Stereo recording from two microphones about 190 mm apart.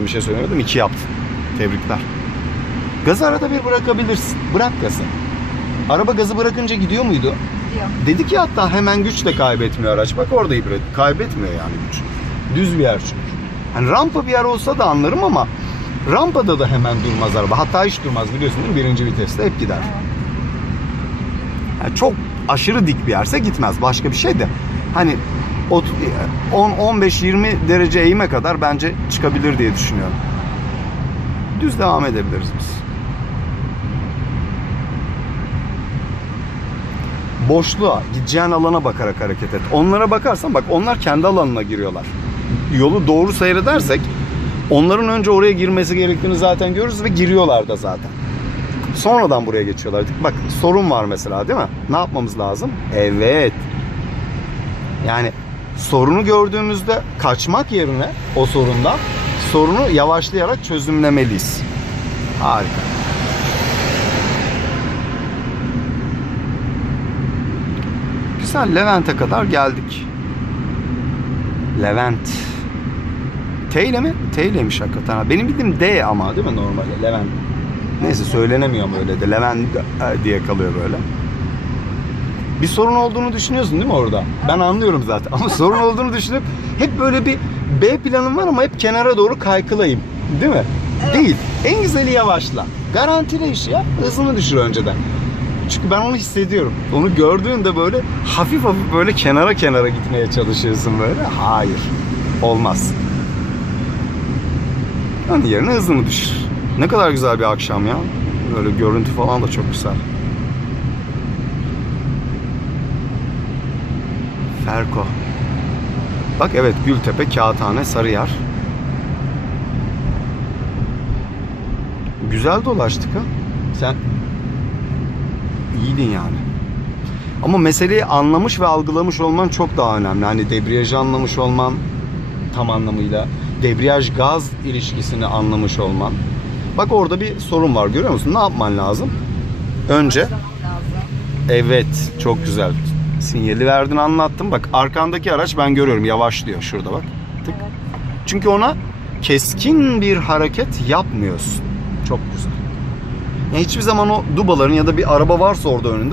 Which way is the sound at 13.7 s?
15° left (ahead or behind).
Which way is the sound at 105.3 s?
15° left (ahead or behind).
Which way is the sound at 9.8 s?
10° right (ahead or behind).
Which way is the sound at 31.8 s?
15° left (ahead or behind).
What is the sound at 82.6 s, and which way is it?
Speech, 20° left (ahead or behind).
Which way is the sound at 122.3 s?
15° left (ahead or behind).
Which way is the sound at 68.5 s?
5° left (ahead or behind).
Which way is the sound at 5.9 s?
25° left (ahead or behind).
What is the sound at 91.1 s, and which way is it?
Speech, 20° left (ahead or behind).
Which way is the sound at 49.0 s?
15° left (ahead or behind).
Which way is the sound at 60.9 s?
5° left (ahead or behind).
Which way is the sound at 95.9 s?
25° left (ahead or behind).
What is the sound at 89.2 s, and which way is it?
Speech, 25° left (ahead or behind).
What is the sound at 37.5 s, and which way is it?
Speech, 25° left (ahead or behind).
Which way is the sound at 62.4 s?
Centre (ahead or behind).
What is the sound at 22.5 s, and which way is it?
Speech, 10° left (ahead or behind).